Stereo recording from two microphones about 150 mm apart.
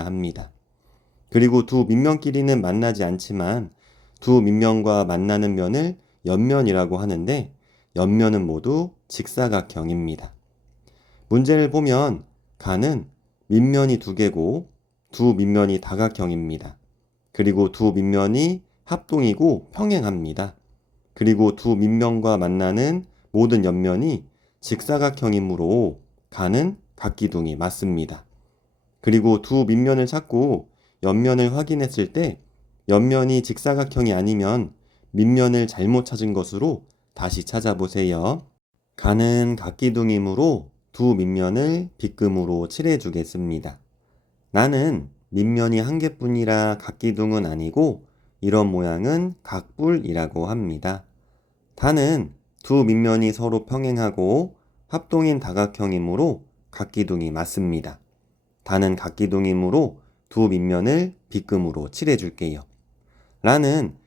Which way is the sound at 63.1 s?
20° left (ahead or behind).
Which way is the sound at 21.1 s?
30° left (ahead or behind).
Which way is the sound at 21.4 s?
20° left (ahead or behind).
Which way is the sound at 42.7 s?
25° left (ahead or behind).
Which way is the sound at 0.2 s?
30° left (ahead or behind).